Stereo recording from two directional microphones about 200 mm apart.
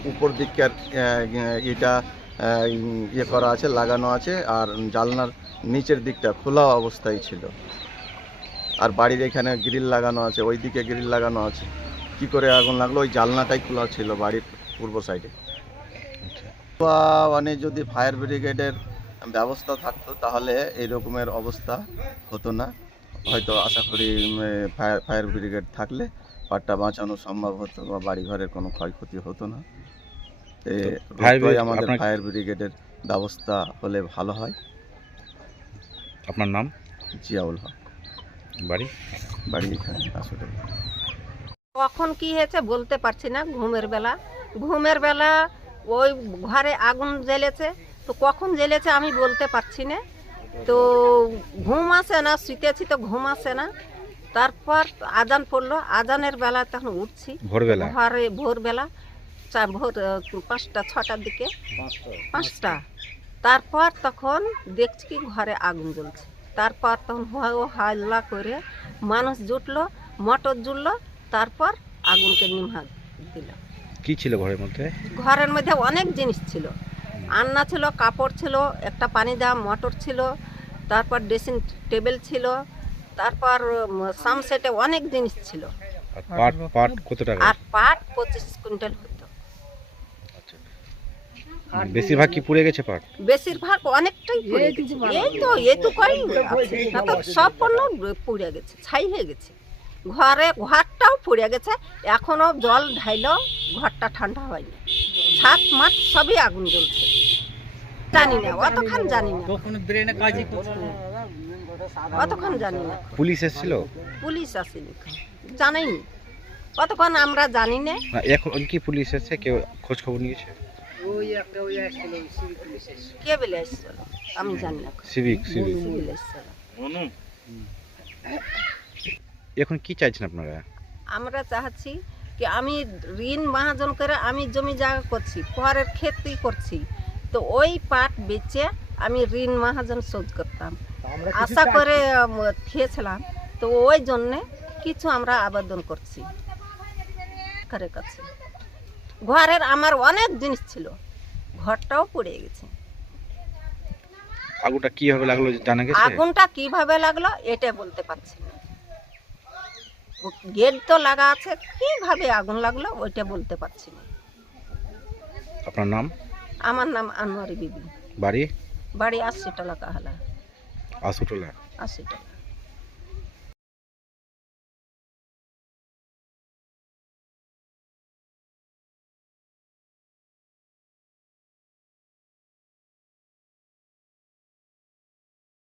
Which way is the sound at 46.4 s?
Centre (ahead or behind).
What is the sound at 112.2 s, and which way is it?
A woman's voice, centre (ahead or behind).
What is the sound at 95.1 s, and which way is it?
A woman's voice, 5° left (ahead or behind).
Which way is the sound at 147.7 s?
Centre (ahead or behind).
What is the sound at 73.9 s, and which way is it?
Speech, centre (ahead or behind).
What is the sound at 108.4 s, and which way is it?
A woman's voice, centre (ahead or behind).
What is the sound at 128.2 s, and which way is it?
Speech, 45° right (ahead or behind).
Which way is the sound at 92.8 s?
Centre (ahead or behind).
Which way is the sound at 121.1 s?
45° right (ahead or behind).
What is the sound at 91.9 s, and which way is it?
Speech, 5° right (ahead or behind).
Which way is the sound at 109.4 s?
80° left.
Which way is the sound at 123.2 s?
Centre (ahead or behind).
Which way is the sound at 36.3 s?
5° right (ahead or behind).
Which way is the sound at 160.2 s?
Centre (ahead or behind).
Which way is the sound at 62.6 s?
Centre (ahead or behind).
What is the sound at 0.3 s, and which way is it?
Speech, 5° left (ahead or behind).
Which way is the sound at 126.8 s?
65° left (ahead or behind).